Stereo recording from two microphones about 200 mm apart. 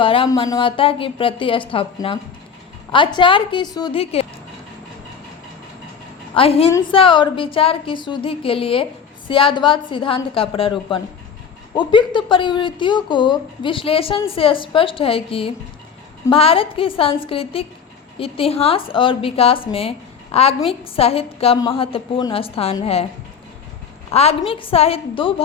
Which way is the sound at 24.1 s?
30° left (ahead or behind).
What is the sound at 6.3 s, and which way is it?
A woman's voice, 30° left (ahead or behind).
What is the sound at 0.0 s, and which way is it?
A woman's voice, 25° left (ahead or behind).